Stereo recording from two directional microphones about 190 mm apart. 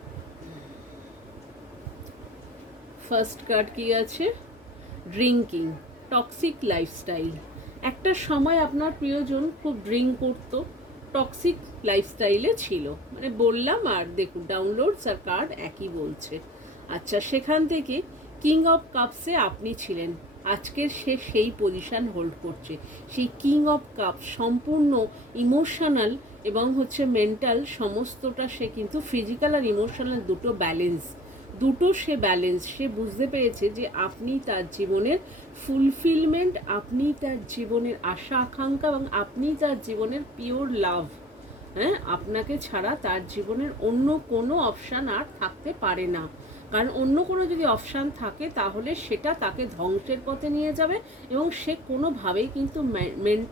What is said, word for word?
First card কি আছে? Drinking, toxic lifestyle. একটা সময় আপনার প্রিয়জন খুব ড্রিঙ্ক করতো, টক্সিক লাইফস্টাইলে ছিল, মানে বললাম আর দেখুন ডাউনলোডস আর কার্ড একই বলছে। আচ্ছা, সেখান থেকে কিং অফ কাপসে আপনি ছিলেন, আজকের সে সেই পজিশন হোল্ড করছে। সেই কিং অফ কাপ সম্পূর্ণ ইমোশনাল এবং হচ্ছে মেন্টাল সমস্তটা সে কিন্তু ফিজিক্যাল আর ইমোশনাল দুটো ব্যালেন্স, দুটো সে ব্যালেন্স সে বুঝতে পেরেছে যে আপনি তার জীবনের ফুলফিলমেন্ট, আপনি তার জীবনের আশা আকাঙ্ক্ষা এবং আপনি তার জীবনের পিওর লাভ। হ্যাঁ, আপনাকে ছাড়া তার জীবনের অন্য কোনো অপশান আর থাকতে পারে না, কারণ অন্য কোনো যদি অপশান থাকে তাহলে সেটা তাকে ধ্বংসের পথে নিয়ে যাবে এবং সে কোনোভাবেই কিন্তু মেন্টাল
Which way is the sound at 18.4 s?
40° right (ahead or behind).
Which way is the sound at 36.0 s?
40° right (ahead or behind).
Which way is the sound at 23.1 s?
40° right (ahead or behind).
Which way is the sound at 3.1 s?
40° right (ahead or behind).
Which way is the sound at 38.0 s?
40° right (ahead or behind).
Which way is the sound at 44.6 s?
40° right (ahead or behind).